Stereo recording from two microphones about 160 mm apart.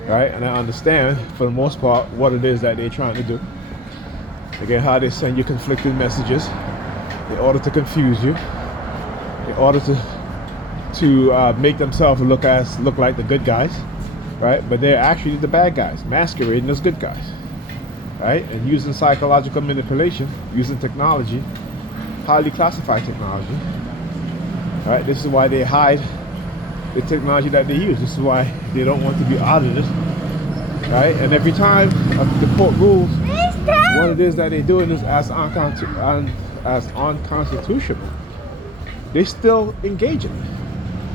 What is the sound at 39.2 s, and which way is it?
Speech, 65° left (ahead or behind).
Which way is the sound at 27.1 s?
60° left (ahead or behind).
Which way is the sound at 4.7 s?
35° left (ahead or behind).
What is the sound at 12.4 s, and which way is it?
Speech, 65° left (ahead or behind).